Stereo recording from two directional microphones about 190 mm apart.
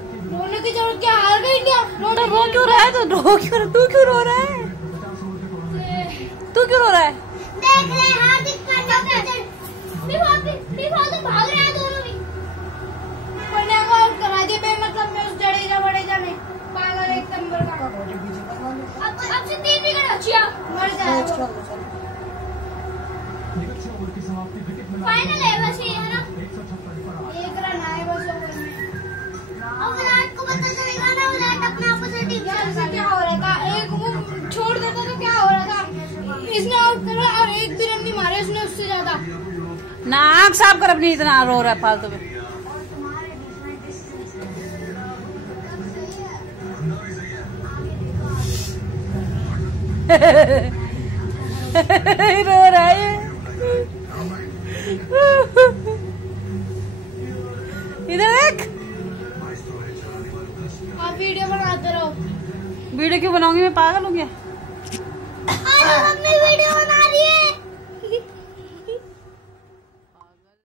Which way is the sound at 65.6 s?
25° right (ahead or behind).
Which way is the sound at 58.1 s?
10° right (ahead or behind).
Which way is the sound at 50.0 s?
10° right (ahead or behind).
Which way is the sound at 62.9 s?
10° right (ahead or behind).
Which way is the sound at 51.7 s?
10° right (ahead or behind).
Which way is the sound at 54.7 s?
10° right (ahead or behind).